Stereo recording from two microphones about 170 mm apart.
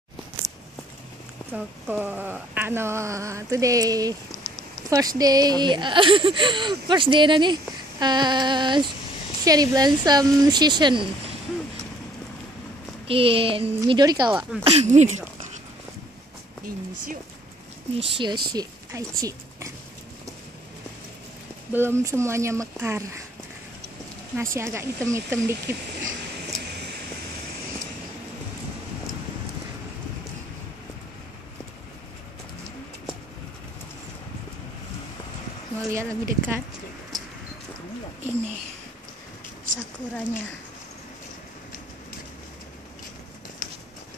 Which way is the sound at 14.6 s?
40° right (ahead or behind).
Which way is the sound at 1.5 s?
10° right (ahead or behind).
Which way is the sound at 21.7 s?
15° right (ahead or behind).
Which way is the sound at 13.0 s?
35° right (ahead or behind).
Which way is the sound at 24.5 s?
15° right (ahead or behind).